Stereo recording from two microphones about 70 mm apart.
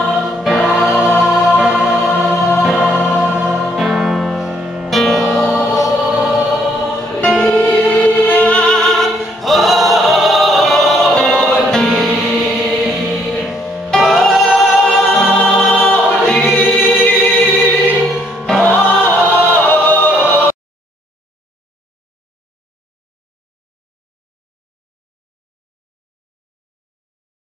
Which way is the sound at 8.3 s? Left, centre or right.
Left.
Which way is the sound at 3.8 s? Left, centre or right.
Centre.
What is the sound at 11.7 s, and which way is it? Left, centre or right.
Music, centre.